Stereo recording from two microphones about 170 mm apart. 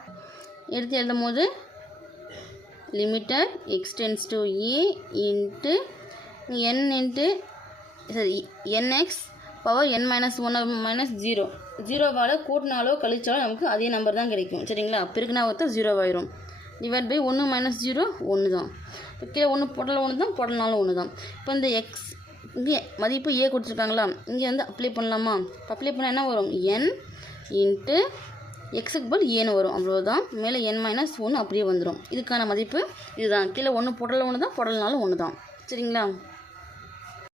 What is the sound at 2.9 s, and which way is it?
Speech, 25° left (ahead or behind).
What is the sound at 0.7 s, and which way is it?
Speech, 25° left (ahead or behind).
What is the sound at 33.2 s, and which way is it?
Speech, 5° left (ahead or behind).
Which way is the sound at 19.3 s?
25° left (ahead or behind).